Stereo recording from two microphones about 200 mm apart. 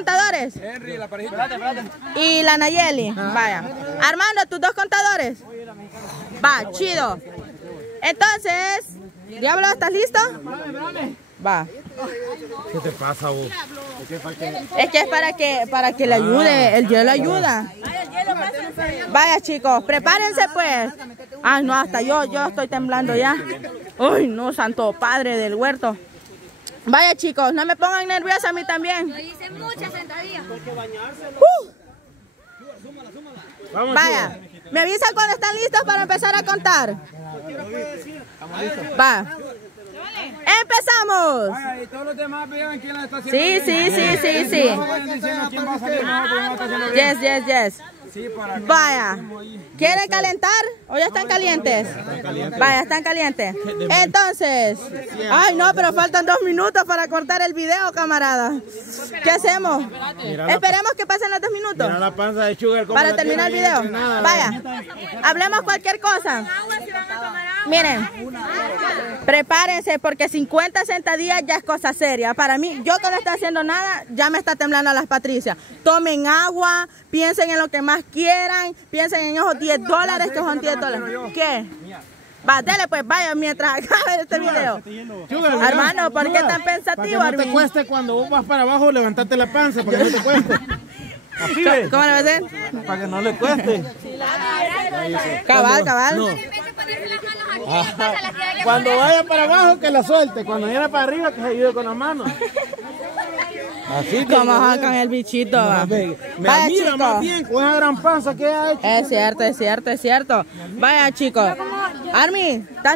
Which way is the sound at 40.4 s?
5° right (ahead or behind).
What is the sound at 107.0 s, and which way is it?
Speech, 15° right (ahead or behind).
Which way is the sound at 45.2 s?
20° right (ahead or behind).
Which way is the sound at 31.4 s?
20° right (ahead or behind).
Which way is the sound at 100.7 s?
10° right (ahead or behind).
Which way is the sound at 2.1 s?
20° right (ahead or behind).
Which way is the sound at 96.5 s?
55° left (ahead or behind).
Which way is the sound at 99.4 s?
50° right (ahead or behind).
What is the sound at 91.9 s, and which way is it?
Speech, 50° right (ahead or behind).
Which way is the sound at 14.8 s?
Centre (ahead or behind).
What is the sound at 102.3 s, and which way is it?
Speech, 30° right (ahead or behind).